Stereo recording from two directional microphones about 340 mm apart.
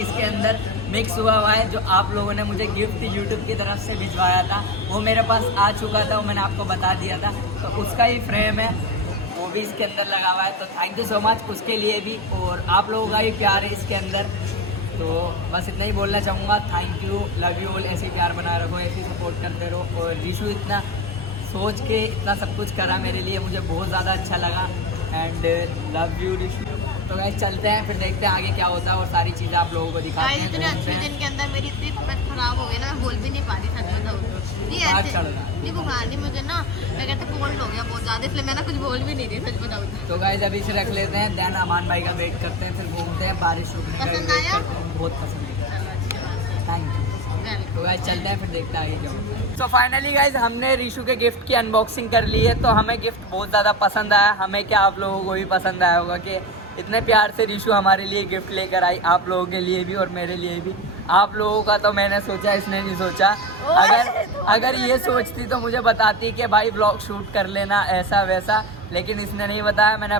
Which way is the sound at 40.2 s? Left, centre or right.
Centre.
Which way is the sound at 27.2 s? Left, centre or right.
Centre.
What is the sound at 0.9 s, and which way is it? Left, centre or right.
Speech, centre.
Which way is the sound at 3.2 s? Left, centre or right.
Centre.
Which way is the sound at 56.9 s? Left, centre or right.
Centre.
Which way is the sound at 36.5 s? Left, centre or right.
Centre.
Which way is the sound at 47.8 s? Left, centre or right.
Centre.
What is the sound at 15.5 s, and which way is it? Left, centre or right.
Speech, centre.